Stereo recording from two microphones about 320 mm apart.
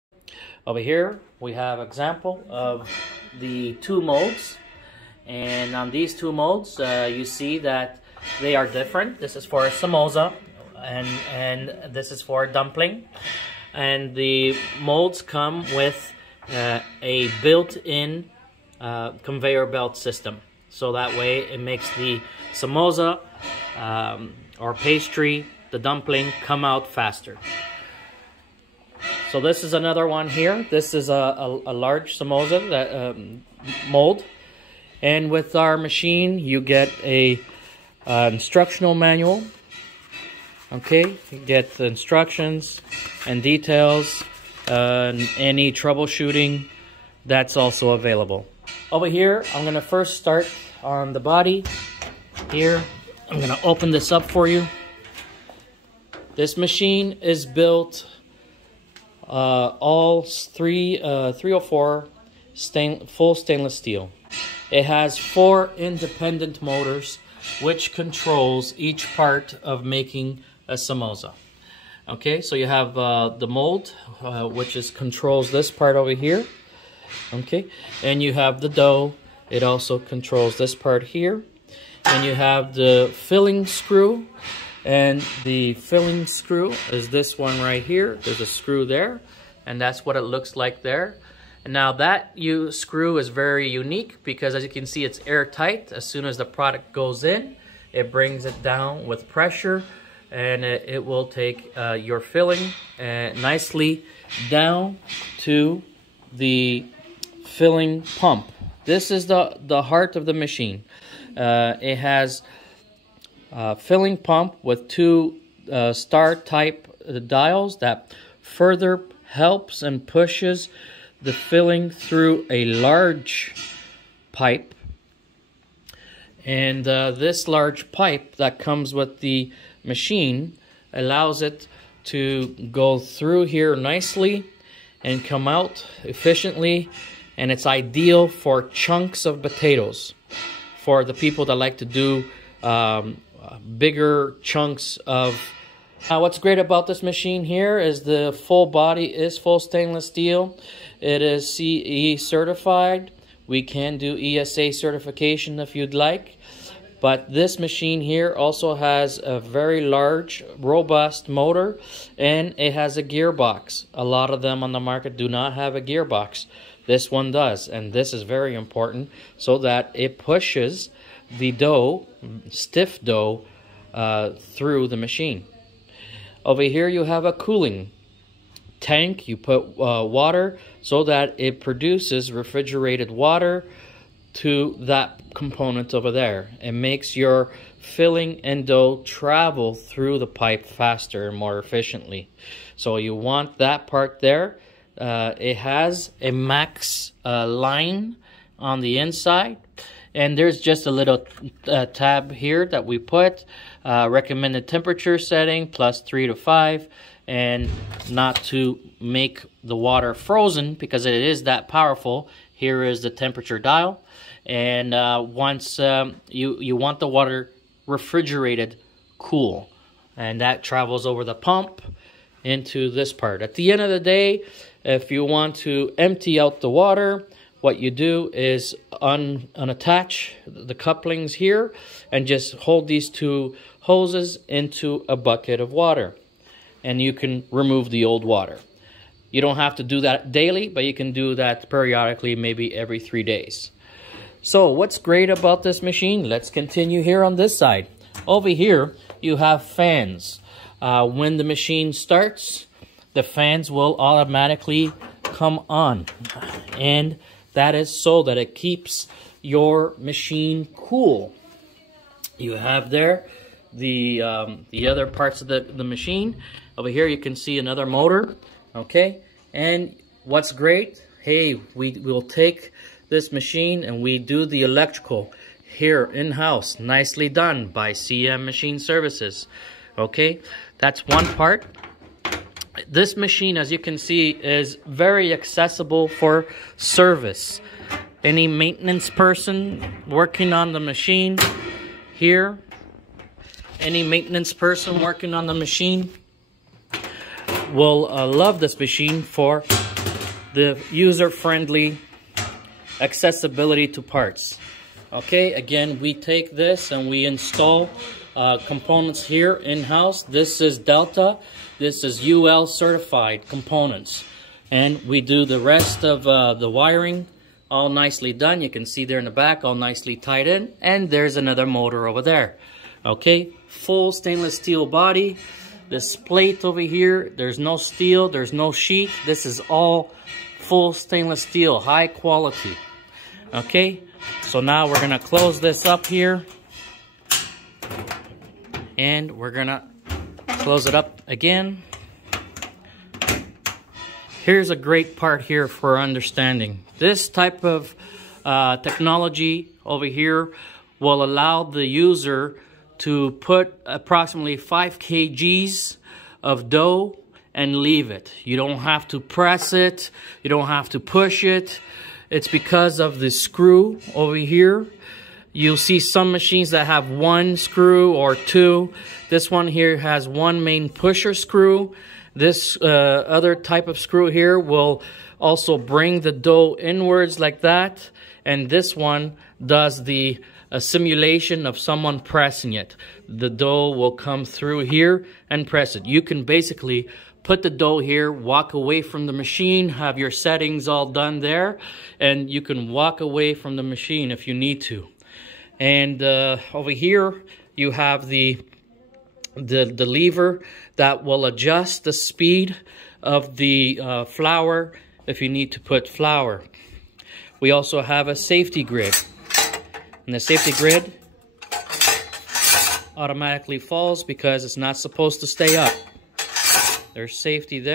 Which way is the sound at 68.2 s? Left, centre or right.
Centre.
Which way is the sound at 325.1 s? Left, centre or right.
Centre.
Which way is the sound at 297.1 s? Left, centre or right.
Centre.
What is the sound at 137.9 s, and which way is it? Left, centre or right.
Speech, centre.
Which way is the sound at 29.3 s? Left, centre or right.
Centre.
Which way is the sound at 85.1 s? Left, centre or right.
Centre.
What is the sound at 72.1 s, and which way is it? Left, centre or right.
Speech, centre.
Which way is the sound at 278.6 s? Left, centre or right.
Centre.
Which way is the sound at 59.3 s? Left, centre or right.
Left.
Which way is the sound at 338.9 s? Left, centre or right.
Centre.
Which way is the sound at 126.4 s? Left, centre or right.
Centre.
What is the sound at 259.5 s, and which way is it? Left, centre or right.
Speech, right.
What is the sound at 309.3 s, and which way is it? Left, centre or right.
Speech, right.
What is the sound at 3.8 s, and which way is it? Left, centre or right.
Speech, centre.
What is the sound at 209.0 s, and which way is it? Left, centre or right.
Speech, centre.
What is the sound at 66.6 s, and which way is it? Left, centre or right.
Speech, centre.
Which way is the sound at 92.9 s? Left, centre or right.
Centre.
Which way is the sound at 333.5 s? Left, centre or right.
Centre.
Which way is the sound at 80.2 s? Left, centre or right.
Centre.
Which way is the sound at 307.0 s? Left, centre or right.
Right.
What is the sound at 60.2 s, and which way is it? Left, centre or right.
Speech, centre.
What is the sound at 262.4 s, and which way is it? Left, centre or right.
Speech, right.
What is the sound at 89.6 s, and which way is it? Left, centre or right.
Speech, centre.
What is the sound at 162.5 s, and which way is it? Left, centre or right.
Speech, centre.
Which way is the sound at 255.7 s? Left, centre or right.
Centre.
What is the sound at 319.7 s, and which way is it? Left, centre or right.
Speech, centre.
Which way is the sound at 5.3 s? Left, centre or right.
Centre.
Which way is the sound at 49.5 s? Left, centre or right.
Centre.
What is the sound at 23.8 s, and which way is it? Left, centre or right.
Speech, centre.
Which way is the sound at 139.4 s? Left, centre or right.
Centre.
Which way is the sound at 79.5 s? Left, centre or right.
Centre.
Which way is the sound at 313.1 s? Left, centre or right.
Right.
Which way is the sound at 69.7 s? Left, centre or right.
Centre.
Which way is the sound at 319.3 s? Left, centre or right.
Right.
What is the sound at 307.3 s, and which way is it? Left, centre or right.
Speech, centre.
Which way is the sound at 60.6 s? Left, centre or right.
Centre.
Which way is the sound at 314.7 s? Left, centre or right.
Right.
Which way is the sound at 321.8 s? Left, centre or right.
Right.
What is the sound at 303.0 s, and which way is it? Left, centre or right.
Speech, centre.